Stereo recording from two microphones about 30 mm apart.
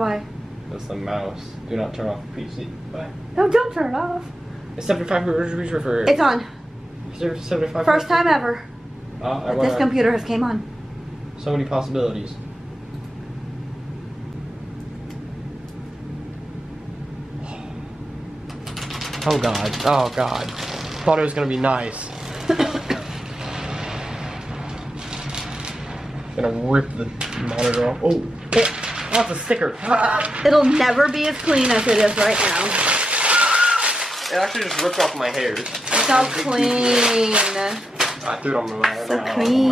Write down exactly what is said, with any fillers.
Why? That's the mouse. Do not turn off the P C. Bye. No, don't turn it off. It's seventy-five rupees for. It's on. seventy-five. First time ever. Uh, that this computer has came on. So many possibilities. Oh god. Oh god. Thought it was gonna be nice. Gonna rip the monitor off. Oh, oh, that's a sticker. It'll never be as clean as it is right now. It actually just ripped off my hairs. It's all clean. I threw it on my lap. So clean.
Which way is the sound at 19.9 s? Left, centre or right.
Centre.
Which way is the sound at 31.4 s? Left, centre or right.
Right.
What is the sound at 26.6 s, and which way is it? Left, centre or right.
Speech, right.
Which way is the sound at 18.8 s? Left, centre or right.
Centre.